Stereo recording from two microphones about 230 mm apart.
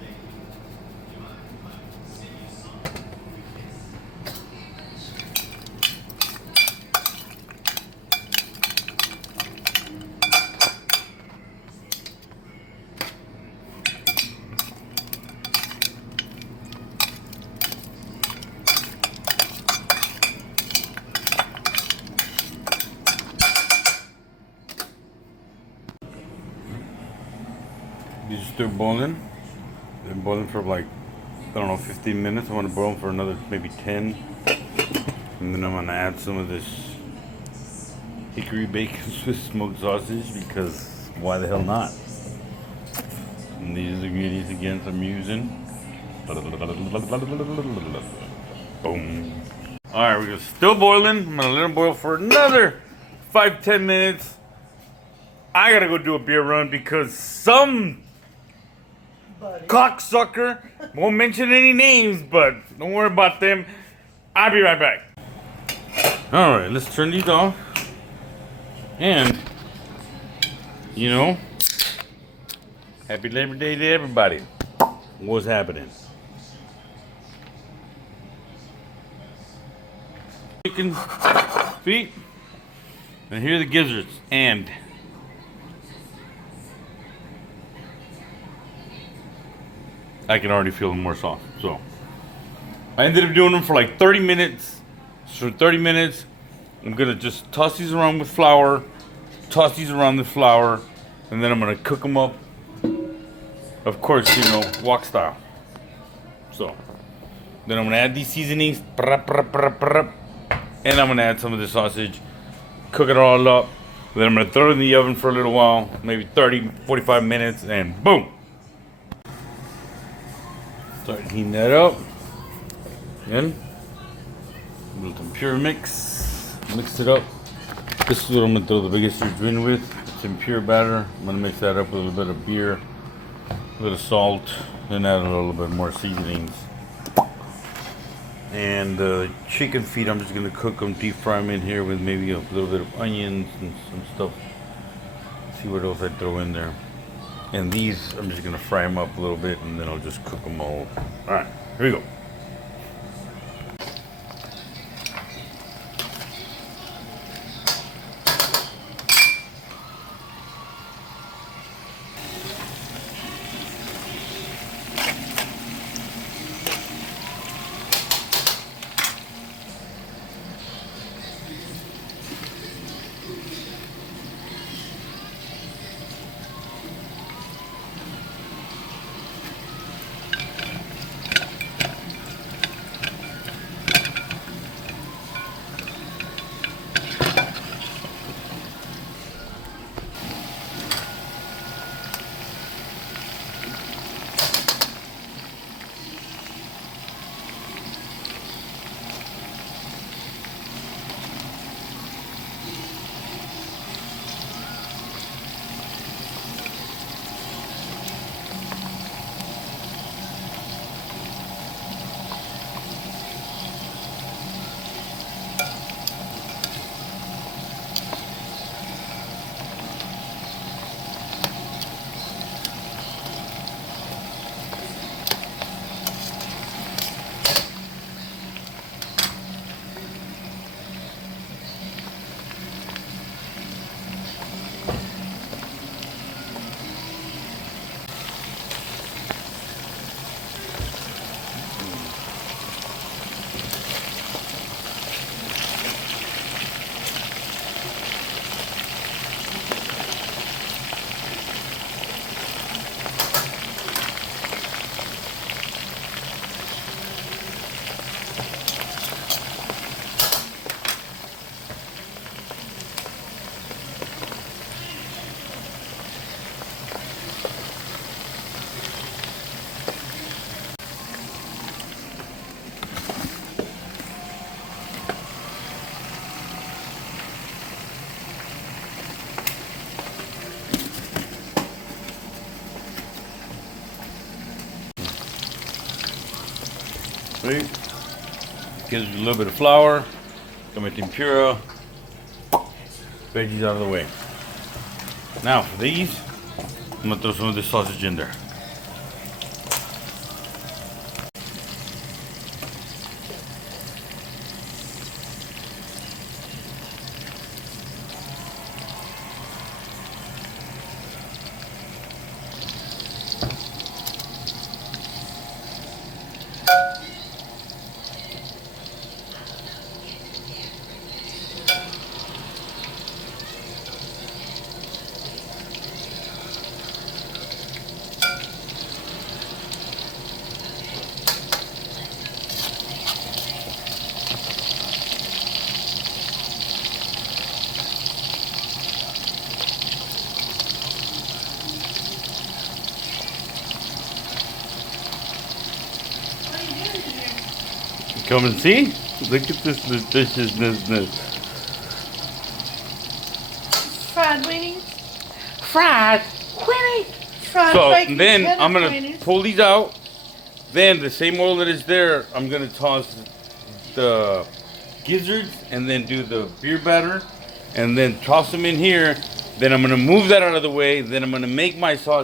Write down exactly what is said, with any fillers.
You just do boiling, and boiling for like, I don't know, fifteen minutes. I want to boil them for another maybe ten. And then I'm going to add some of this hickory bacon Swiss smoked sausage, because why the hell not? And these are the ingredients again I'm using. Boom. Alright, we're still boiling. I'm going to let them boil for another five to ten minutes. I got to go do a beer run because some Buddy. cocksucker, won't mention any names, but don't worry about them. I'll be right back. Alright, let's turn these off. And, you know, happy Labor Day to everybody. What's happening? Chicken feet. And here are the gizzards. And I can already feel them more soft. So I ended up doing them for like thirty minutes. So for thirty minutes, I'm gonna just toss these around with flour, toss these around the flour, and then I'm gonna cook them up. Of course, you know, wok style. So then I'm gonna add these seasonings, and I'm gonna add some of the sausage, cook it all up. Then I'm gonna throw it in the oven for a little while, maybe thirty, forty-five minutes, and boom. Start heating that up. Then a little tempura mix. Mix it up. This is what I'm gonna throw the biggest huge in with. Tempura batter. I'm gonna mix that up with a little bit of beer, a little salt, and add a little bit more seasonings. And the uh, chicken feet, I'm just gonna cook them, deep fry them in here with maybe a little bit of onions and some stuff. See what else I throw in there. And these, I'm just gonna fry them up a little bit, and then I'll just cook them all. All right, here we go. See? Gives you a little bit of flour, come tempura, veggies out of the way. Now for these, I'm gonna throw some of this sausage in there. Come and see. Look at this deliciousness. Fried weenies. Fried weenies. Fried so then I'm gonna weenies. Pull these out. Then the same oil that is there, I'm gonna toss the gizzards and then do the beer batter and then toss them in here. Then I'm gonna move that out of the way. Then I'm gonna make my sauce.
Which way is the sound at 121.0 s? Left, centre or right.
Centre.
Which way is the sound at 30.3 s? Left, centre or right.
Centre.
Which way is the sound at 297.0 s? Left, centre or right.
Centre.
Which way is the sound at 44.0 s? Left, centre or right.
Centre.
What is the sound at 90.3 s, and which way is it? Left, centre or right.
A man's voice, centre.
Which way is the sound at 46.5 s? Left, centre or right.
Centre.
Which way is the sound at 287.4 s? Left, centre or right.
Centre.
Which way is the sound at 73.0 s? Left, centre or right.
Centre.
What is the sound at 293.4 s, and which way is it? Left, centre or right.
Speech, centre.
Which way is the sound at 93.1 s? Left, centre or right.
Centre.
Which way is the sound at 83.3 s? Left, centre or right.
Centre.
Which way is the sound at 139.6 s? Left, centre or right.
Centre.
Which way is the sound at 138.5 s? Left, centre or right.
Centre.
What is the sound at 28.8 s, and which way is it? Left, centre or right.
Speech, centre.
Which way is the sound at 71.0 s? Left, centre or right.
Centre.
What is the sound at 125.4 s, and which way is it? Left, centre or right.
Speech, centre.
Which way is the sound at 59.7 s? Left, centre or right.
Centre.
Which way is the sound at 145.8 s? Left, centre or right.
Centre.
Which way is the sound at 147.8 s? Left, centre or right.
Centre.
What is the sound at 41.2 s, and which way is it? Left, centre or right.
Speech, centre.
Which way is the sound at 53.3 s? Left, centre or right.
Centre.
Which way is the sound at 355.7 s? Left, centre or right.
Centre.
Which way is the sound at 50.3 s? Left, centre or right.
Centre.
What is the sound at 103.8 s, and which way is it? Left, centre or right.
Speech, centre.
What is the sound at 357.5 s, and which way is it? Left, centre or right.
A man's voice, centre.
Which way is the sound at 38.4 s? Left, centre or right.
Centre.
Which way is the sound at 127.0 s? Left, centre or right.
Centre.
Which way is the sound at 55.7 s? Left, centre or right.
Centre.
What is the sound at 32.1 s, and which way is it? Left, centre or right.
Speech, centre.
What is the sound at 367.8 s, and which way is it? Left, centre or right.
A man's voice, centre.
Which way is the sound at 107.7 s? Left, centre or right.
Centre.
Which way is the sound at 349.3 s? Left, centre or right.
Centre.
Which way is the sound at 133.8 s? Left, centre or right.
Left.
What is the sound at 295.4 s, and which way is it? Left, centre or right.
Speech, centre.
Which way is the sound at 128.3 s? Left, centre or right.
Left.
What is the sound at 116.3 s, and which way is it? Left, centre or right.
Speech, centre.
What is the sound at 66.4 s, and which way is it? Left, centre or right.
Speech, centre.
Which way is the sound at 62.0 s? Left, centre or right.
Left.